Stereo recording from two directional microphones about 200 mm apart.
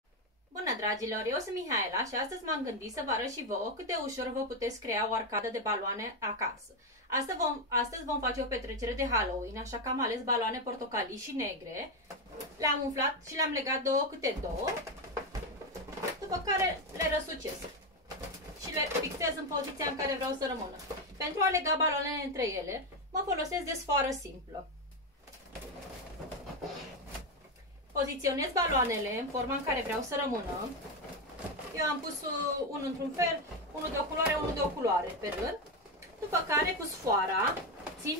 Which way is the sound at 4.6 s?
15° right (ahead or behind).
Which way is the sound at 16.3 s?
15° right (ahead or behind).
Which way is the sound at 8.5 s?
15° right (ahead or behind).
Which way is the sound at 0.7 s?
15° right (ahead or behind).